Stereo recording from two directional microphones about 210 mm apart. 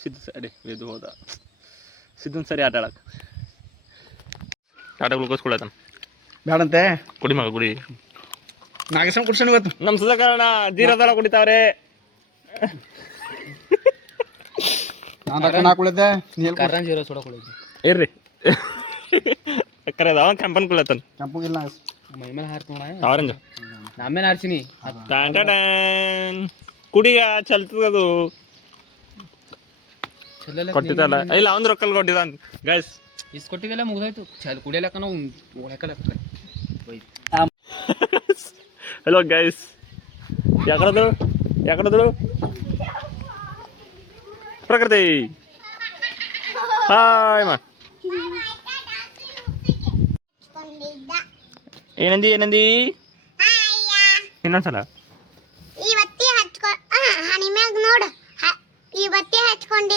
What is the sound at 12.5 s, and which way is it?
Sheep, 40° left (ahead or behind).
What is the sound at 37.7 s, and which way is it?
A man's voice, 20° left (ahead or behind).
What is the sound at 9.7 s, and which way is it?
A man's voice, 25° left (ahead or behind).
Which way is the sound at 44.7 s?
10° left (ahead or behind).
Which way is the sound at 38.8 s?
10° left (ahead or behind).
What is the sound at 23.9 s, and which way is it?
Speech, 45° left (ahead or behind).